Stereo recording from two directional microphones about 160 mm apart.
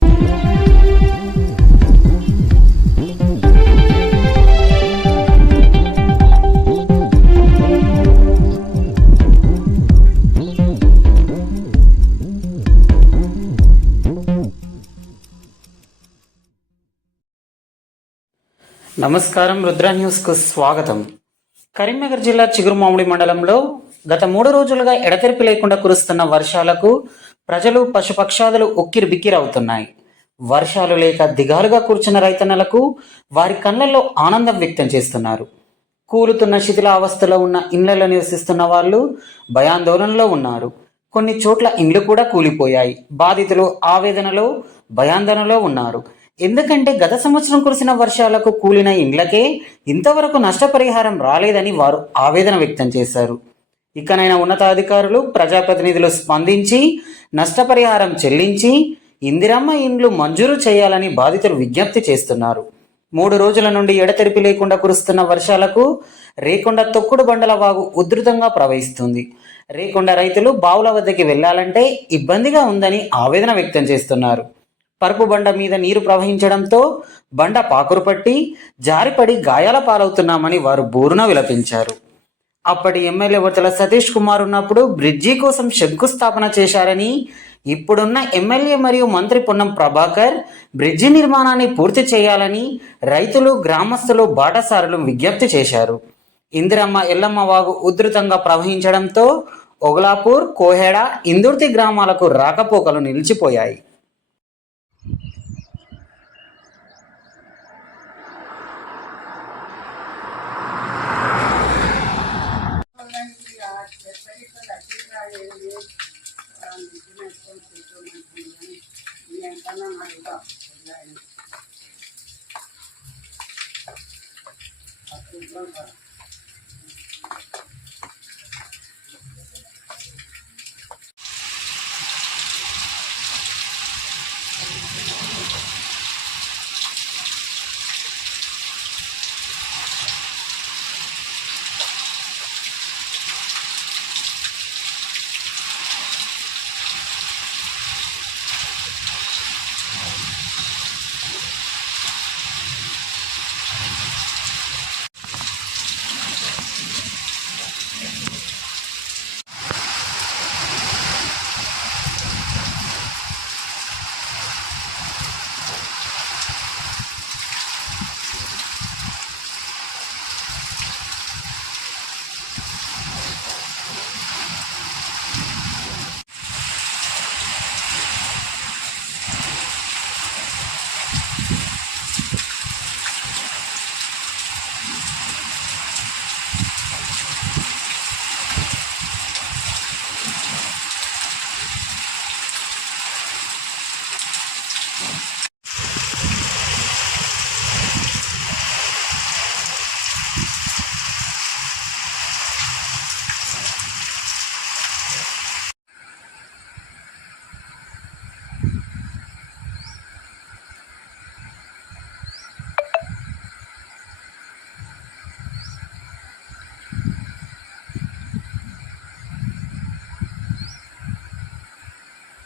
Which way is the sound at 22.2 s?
10° left (ahead or behind).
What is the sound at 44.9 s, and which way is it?
Speech, 15° left (ahead or behind).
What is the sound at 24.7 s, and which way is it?
Speech, 10° left (ahead or behind).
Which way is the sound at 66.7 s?
15° left (ahead or behind).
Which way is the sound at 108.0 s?
20° right (ahead or behind).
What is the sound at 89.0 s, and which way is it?
A man's voice, 20° left (ahead or behind).